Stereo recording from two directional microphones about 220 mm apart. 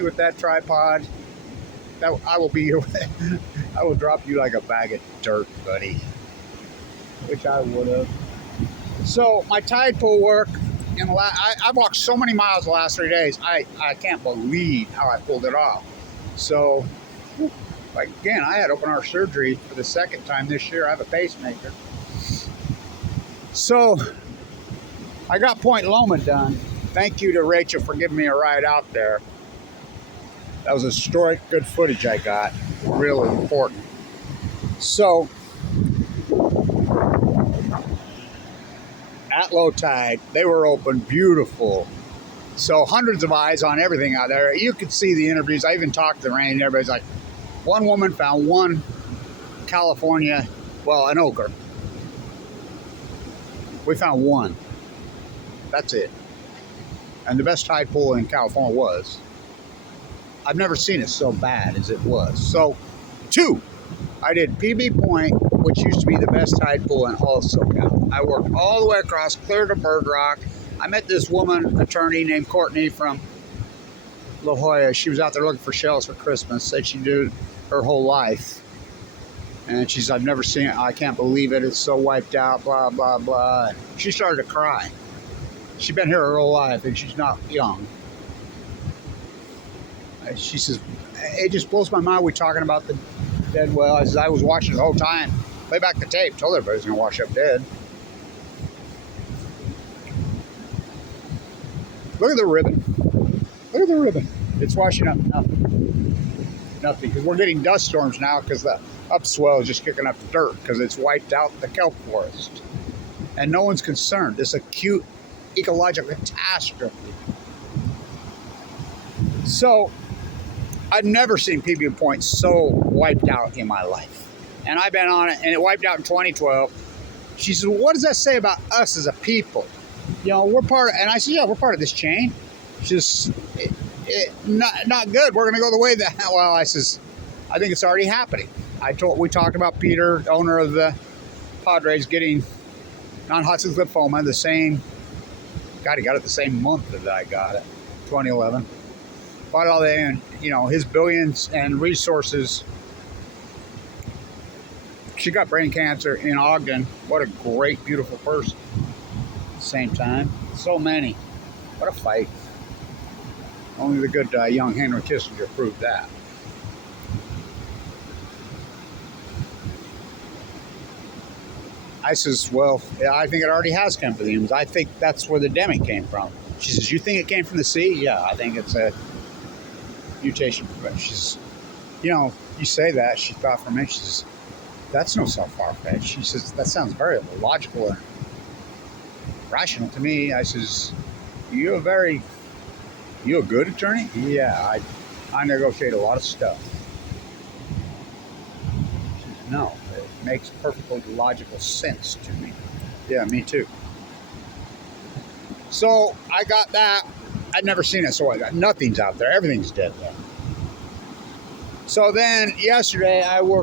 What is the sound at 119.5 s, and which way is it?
Speech, 50° right (ahead or behind).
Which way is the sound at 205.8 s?
55° right (ahead or behind).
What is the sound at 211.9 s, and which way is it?
Speech, 55° right (ahead or behind).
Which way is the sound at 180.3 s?
45° right (ahead or behind).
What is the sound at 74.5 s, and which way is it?
Speech, 45° right (ahead or behind).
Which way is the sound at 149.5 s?
50° right (ahead or behind).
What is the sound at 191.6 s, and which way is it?
Speech, 45° right (ahead or behind).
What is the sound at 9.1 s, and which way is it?
Speech, 50° right (ahead or behind).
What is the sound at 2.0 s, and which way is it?
Speech, 50° right (ahead or behind).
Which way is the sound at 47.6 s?
50° right (ahead or behind).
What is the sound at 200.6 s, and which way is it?
Speech, 65° right (ahead or behind).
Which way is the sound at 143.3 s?
50° right (ahead or behind).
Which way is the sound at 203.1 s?
35° right (ahead or behind).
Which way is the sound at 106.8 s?
45° right (ahead or behind).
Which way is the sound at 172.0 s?
45° right (ahead or behind).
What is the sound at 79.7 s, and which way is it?
Speech, 45° right (ahead or behind).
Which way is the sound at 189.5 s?
50° right (ahead or behind).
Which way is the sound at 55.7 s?
45° right (ahead or behind).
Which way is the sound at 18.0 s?
45° right (ahead or behind).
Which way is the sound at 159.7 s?
45° right (ahead or behind).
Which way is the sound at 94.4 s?
35° right (ahead or behind).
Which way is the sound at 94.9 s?
45° right (ahead or behind).